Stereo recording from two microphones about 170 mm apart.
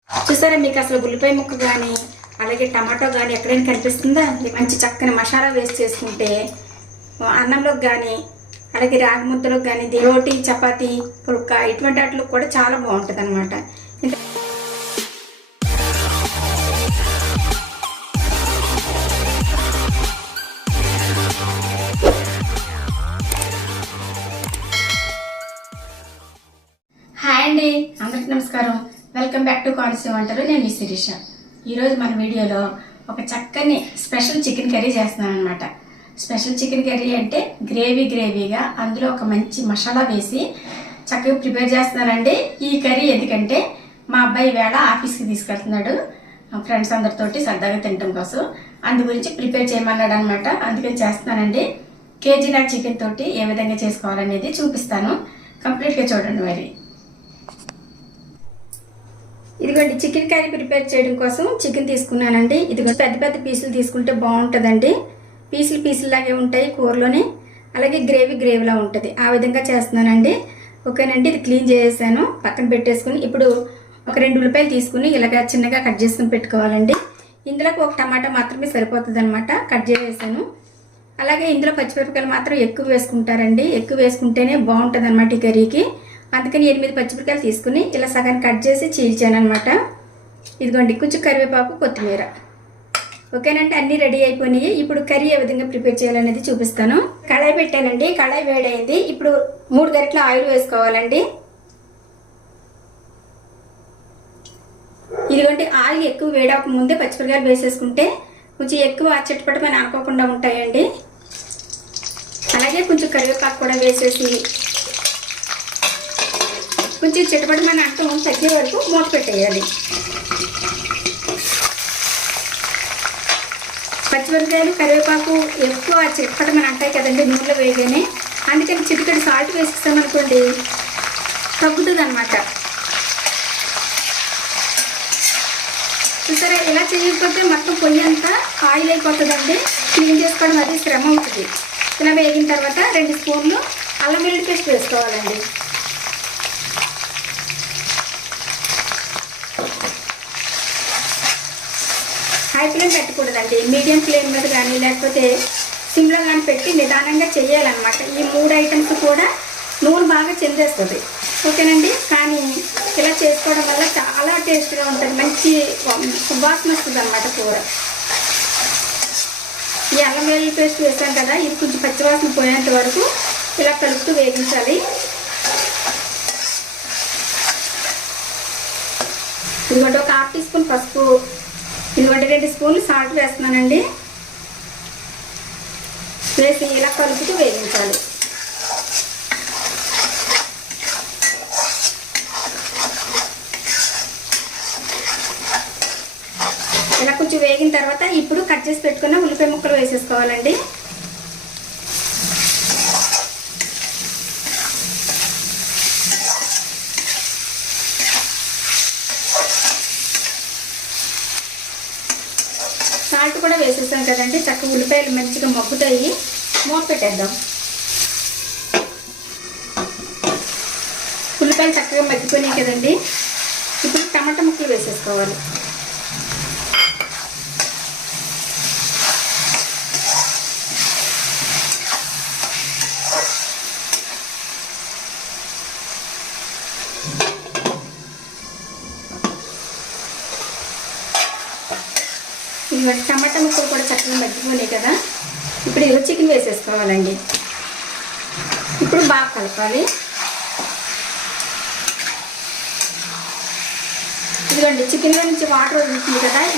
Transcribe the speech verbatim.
చూసారా మీకు అసలు ఉల్లిపాయ ముక్క కానీ అలాగే టమాటో కానీ ఎక్కడైనా కనిపిస్తుందా? మంచి చక్కని మసాలా వేసి చేసుకుంటే అన్నంలోకి కానీ అలాగే రాగి ముద్దలోకి కానీ రోటీ చపాతీ పుల్కా ఇటువంటి వాటికి కూడా చాలా బాగుంటుంది అనమాట. హాయ్ అండి, అందరికి నమస్కారం. వెల్కమ్ బ్యాక్ టు కోనసీమ వంటలు. నేను మీ శిరీష. ఈరోజు మన వీడియోలో ఒక చక్కని స్పెషల్ చికెన్ కర్రీ చేస్తున్నాను అనమాట. స్పెషల్ చికెన్ కర్రీ అంటే గ్రేవీ గ్రేవీగా అందులో ఒక మంచి మసాలా వేసి చక్కగా ప్రిపేర్ చేస్తున్నానండి. ఈ కర్రీ ఎందుకంటే మా అబ్బాయి వేళ ఆఫీస్కి తీసుకెళ్తున్నాడు ఫ్రెండ్స్ అందరితోటి సరదాగా తినడం కోసం. అందు గురించి ప్రిపేర్ చేయమన్నాడు అనమాట. అందుకని చేస్తున్నానండి. కేజీ నా చికెన్ తోటి ఏ విధంగా చేసుకోవాలనేది చూపిస్తాను. కంప్లీట్గా చూడండి. మరి ఇదిగోండి చికెన్ కర్రీ ప్రిపేర్ చేయడం కోసం చికెన్ తీసుకున్నానండి. ఇదిగో పెద్ద పెద్ద పీసులు తీసుకుంటే బాగుంటుందండి. పీసులు పీసుల్లాగే ఉంటాయి కూరలోని, అలాగే గ్రేవీ గ్రేవీలా ఉంటుంది. ఆ విధంగా చేస్తున్నానండి. ఓకేనండి. ఇది క్లీన్ చేసేసాను, పక్కన పెట్టేసుకుని ఇప్పుడు ఒక రెండు ఉల్లిపాయలు తీసుకుని ఇలాగ చిన్నగా కట్ చేసుకుని పెట్టుకోవాలండి. ఇందులోకి ఒక టమాటా మాత్రమే సరిపోతుంది అనమాట. కట్ చేసేసాను. అలాగే ఇందులో పచ్చిమిరపకాయలు మాత్రం ఎక్కువ వేసుకుంటారండి. ఎక్కువ వేసుకుంటేనే బాగుంటుంది అనమాట ఈ కర్రీకి. అందుకని ఎనిమిది పచ్చిమిరపకాయలు తీసుకుని ఇలా సగం కట్ చేసి చీల్చాను అనమాట. ఇదిగోండి కొంచెం కరివేపాకు, కొత్తిమీర. ఓకేనండి. అన్నీ రెడీ అయిపోయినాయి. ఇప్పుడు కర్రీ ఏ విధంగా ప్రిపేర్ చేయాలనేది చూపిస్తాను. కళాయి పెట్టానండి. కళాయి వేడైంది. ఇప్పుడు మూడు గరిటెల ఆయిల్ వేసుకోవాలండి. ఇదిగోండి ఆయిల్ ఎక్కువ వేడక ముందే పచ్చిమిరపకాయలు వేసేసుకుంటే కొంచెం ఎక్కువ చిట్టపట్టమని అనుకోకుండా ఉంటాయండి. అలాగే కొంచెం కరివేపాకు కూడా వేసేసి కొంచెం చిట్టపట్టమని అంటూ తగ్గే వరకు మూత పెట్టేయాలి. పచ్చిమిరపకాయలు కరివేపాకు ఎక్కువ చిట్టపట్టమని అంటాయి కదండి నూనెలో వేయగానే. అందుకని చిటికెడు సాల్ట్ వేసిస్తామనుకోండి తగ్గుతుంది అనమాట. చూసారా, ఇలా చేయకపోతే మొత్తం పొయ్యి అంతా ఆయిల్ అయిపోతుందండి. క్లీన్ చేసుకోవడం అది శ్రమ అవుతుంది. ఇలా వేగిన తర్వాత రెండు స్పూన్లు అల్లం వెల్లుల్లి పేస్ట్ వేసుకోవాలండి. High flame పెట్టకూడదండి. మీడియం ఫ్లేమ్ మీద కానీ లేకపోతే సిమ్లో కానీ పెట్టి నిదానంగా చేయాలన్నమాట. ఈ మూడు ఐటమ్స్ కూడా నూనె బాగా చెందేస్తుంది. ఓకేనండి. కానీ ఇలా చేసుకోవడం వల్ల చాలా టేస్ట్గా ఉంటుంది. మంచి సువాసన వస్తుంది అన్నమాట కూర. ఈ అల్లం వెల్లుల్లి పేస్ట్ వేసాం కదా, ఇది కొంచెం పచ్చివాసన పోయేంత వరకు ఇలా కలుపుతూ వేగించాలి. ఇదిగోండి ఒక హాఫ్ టీ స్పూన్ పసుపు, ఇదిగోండి రెండు స్పూన్లు సాల్ట్ వేస్తున్నానండి. వేసి ఇలా కలుపుతూ వేగించాలి. ఇలా కొంచెం వేగిన తర్వాత ఇప్పుడు కట్ చేసి పెట్టుకున్న ఉల్లిపాయ ముక్కలు వేసేసుకోవాలండి. సాల్ట్ కూడా వేసేసాం కదండి, చక్కగా ఉల్లిపాయలు మంచిగా మగ్గుతాయి. మూత పెట్టేద్దాం. ఉల్లిపాయలు చక్కగా మగ్గిపోయినాయి కదండి. ఇప్పుడు టమాటా ముక్కలు వేసేసుకోవాలి. ఇవాటి టమాటా ముక్కలు కూడా చక్కగా మగ్గిపోయినాయి కదా. ఇప్పుడు ఇవి చికెన్ వేసేసుకోవాలండి. ఇప్పుడు బాగా కలపాలి. ఇదిగోండి చికెన్లో నుంచి వాటర్ వదులుతుంది కదా,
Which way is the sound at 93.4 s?
50° right (ahead or behind).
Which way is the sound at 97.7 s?
25° right (ahead or behind).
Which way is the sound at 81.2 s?
50° right (ahead or behind).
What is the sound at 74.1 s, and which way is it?
A woman's voice, 50° right (ahead or behind).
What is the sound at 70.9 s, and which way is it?
A woman's voice, 45° right (ahead or behind).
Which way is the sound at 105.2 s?
40° right (ahead or behind).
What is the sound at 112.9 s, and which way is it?
A woman's voice, 50° right (ahead or behind).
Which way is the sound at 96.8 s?
60° right (ahead or behind).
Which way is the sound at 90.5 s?
50° right (ahead or behind).